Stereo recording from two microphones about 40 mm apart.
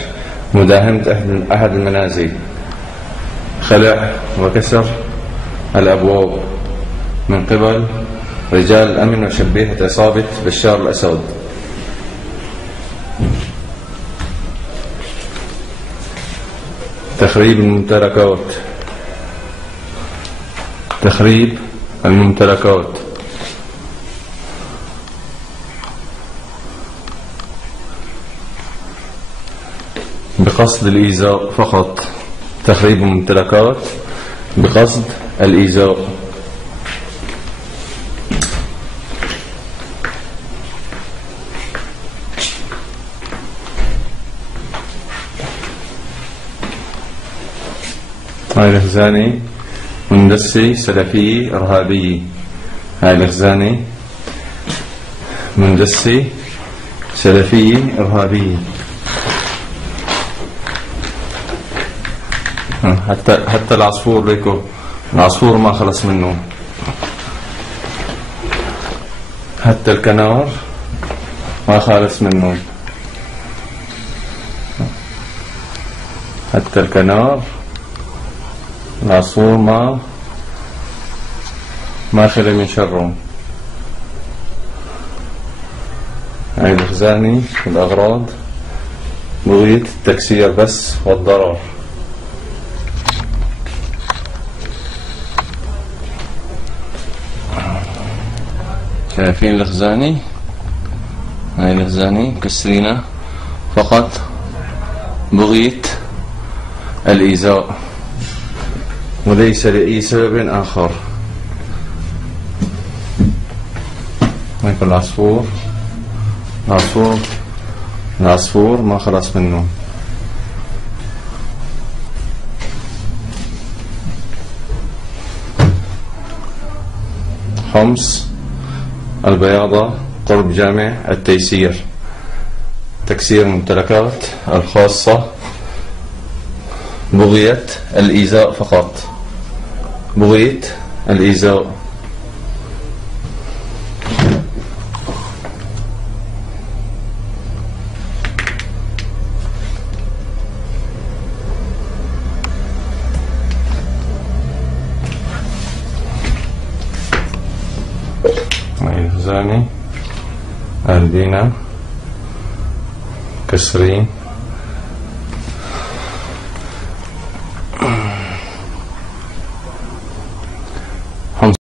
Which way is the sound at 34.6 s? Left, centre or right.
Right.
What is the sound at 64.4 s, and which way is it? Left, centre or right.
A man's voice, centre.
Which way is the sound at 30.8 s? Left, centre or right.
Right.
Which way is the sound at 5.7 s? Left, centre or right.
Right.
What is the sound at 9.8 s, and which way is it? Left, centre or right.
A man's voice, right.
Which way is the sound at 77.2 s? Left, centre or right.
Centre.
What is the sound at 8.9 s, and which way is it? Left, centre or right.
A man's voice, centre.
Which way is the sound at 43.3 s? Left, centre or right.
Centre.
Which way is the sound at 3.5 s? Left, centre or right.
Right.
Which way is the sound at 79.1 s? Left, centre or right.
Right.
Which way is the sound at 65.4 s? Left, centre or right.
Right.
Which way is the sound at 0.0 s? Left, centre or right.
Right.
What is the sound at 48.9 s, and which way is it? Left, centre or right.
A man's voice, right.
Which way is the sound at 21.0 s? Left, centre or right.
Right.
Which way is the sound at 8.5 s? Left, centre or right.
Right.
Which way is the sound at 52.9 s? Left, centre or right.
Right.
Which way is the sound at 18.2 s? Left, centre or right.
Right.